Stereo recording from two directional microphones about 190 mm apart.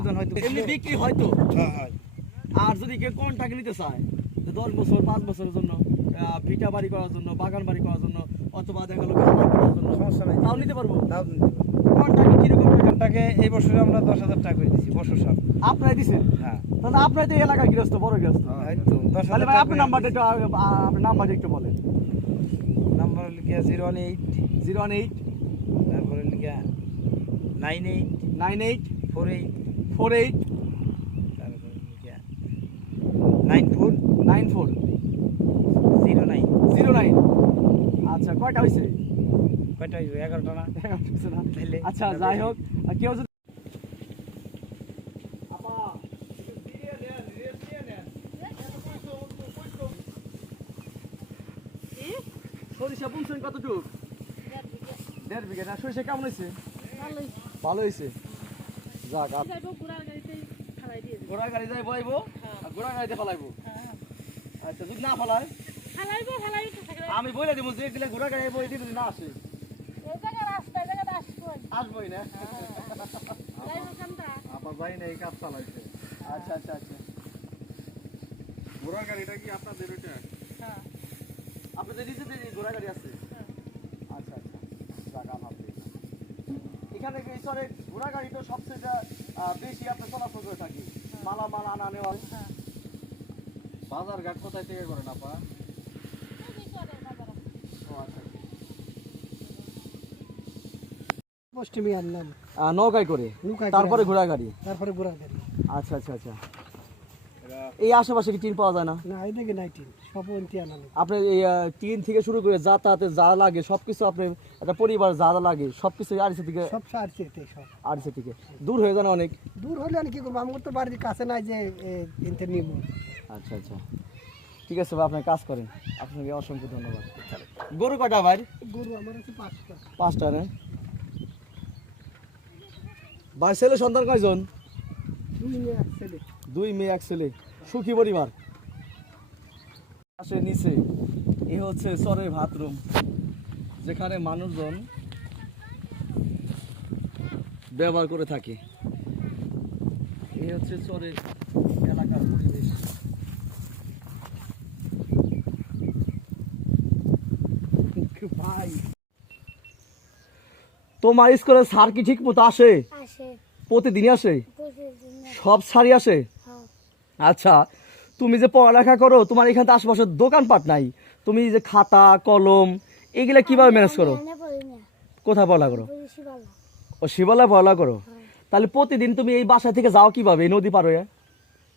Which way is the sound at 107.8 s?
25° right (ahead or behind).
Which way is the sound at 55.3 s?
15° right (ahead or behind).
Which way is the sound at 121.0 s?
20° left (ahead or behind).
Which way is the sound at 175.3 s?
60° left (ahead or behind).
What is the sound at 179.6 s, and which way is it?
A man's voice, 55° left (ahead or behind).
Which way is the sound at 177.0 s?
60° left (ahead or behind).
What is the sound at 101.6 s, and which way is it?
Speech, 25° left (ahead or behind).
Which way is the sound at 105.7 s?
25° right (ahead or behind).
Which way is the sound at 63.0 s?
35° left (ahead or behind).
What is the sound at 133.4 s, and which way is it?
Speech, 45° right (ahead or behind).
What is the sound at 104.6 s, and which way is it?
Speech, 35° left (ahead or behind).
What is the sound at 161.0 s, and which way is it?
Speech, 55° left (ahead or behind).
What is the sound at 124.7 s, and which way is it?
Speech, 15° left (ahead or behind).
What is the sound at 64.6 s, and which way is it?
Speech, 50° left (ahead or behind).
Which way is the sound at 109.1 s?
30° left (ahead or behind).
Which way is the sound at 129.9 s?
40° right (ahead or behind).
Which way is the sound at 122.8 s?
60° left (ahead or behind).